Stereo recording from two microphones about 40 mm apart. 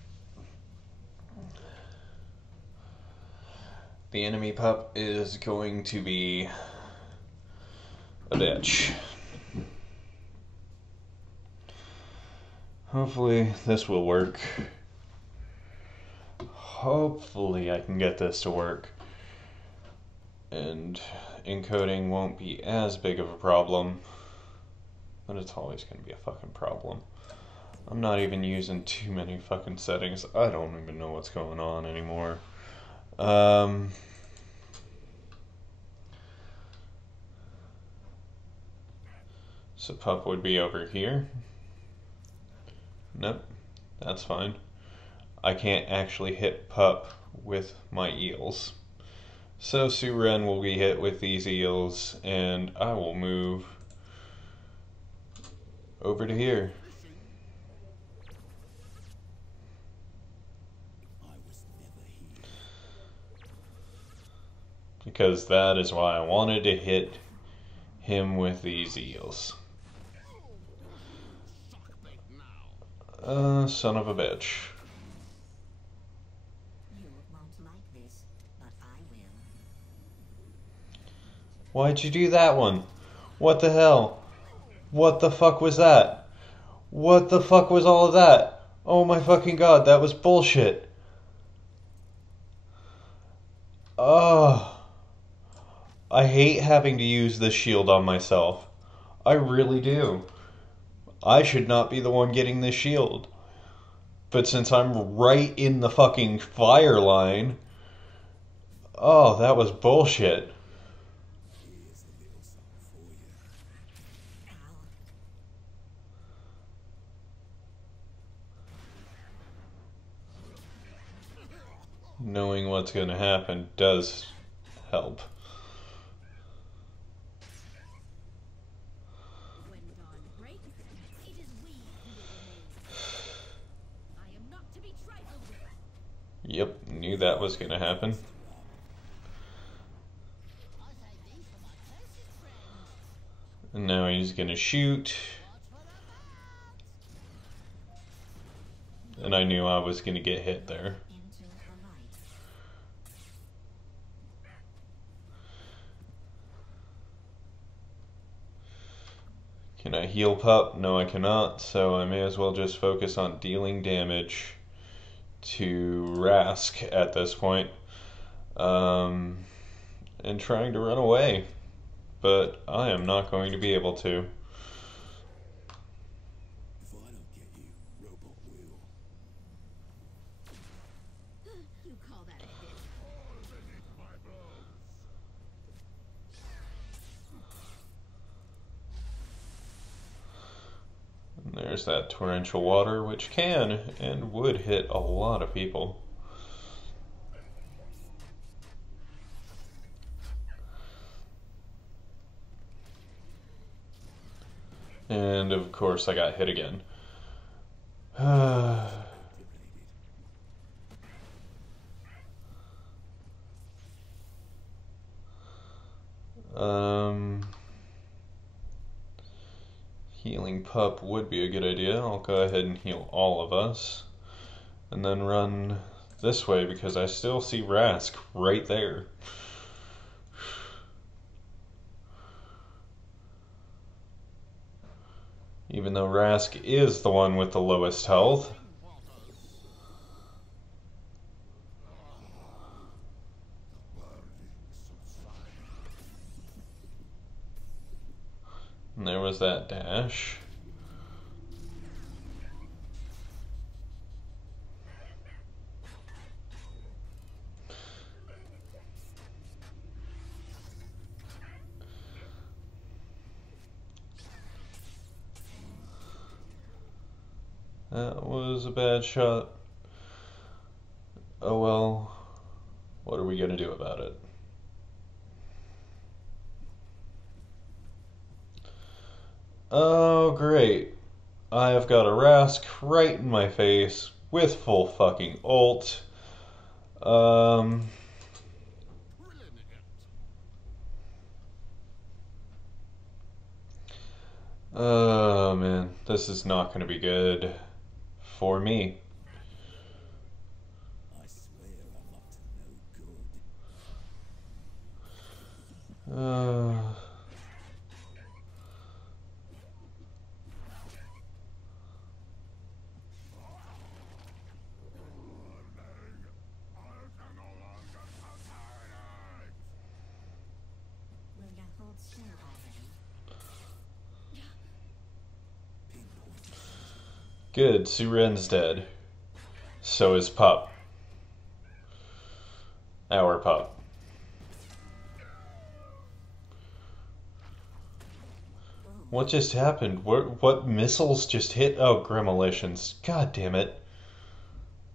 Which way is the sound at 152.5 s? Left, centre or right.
Centre.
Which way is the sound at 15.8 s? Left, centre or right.
Centre.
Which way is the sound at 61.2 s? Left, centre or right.
Centre.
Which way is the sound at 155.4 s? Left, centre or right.
Centre.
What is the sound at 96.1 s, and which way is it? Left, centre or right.
Speech, centre.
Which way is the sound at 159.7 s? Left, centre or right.
Centre.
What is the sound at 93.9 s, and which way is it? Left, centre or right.
Gasp, centre.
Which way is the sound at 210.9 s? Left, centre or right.
Centre.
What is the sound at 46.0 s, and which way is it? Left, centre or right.
Speech, centre.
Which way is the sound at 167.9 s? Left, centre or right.
Centre.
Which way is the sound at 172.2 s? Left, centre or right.
Centre.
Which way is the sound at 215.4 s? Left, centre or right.
Left.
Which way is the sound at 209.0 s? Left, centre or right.
Centre.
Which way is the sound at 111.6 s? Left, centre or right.
Centre.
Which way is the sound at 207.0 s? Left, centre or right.
Centre.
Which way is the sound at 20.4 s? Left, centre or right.
Centre.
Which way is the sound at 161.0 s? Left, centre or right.
Centre.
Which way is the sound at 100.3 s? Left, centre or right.
Centre.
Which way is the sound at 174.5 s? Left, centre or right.
Centre.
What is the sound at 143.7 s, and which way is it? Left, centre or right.
Speech, centre.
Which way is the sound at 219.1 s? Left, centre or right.
Centre.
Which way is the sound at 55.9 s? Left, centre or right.
Centre.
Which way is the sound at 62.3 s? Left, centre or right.
Centre.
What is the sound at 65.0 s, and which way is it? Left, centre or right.
Speech, centre.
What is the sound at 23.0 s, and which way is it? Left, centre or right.
Speech, centre.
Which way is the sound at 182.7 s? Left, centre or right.
Centre.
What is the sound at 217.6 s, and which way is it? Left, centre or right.
Computer keyboard, left.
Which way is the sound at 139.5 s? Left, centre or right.
Centre.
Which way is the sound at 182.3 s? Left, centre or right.
Centre.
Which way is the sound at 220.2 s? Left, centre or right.
Left.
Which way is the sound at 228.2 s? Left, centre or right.
Centre.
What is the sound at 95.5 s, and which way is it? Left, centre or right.
Clicking, centre.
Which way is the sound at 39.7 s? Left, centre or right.
Centre.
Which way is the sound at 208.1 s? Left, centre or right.
Left.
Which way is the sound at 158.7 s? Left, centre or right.
Centre.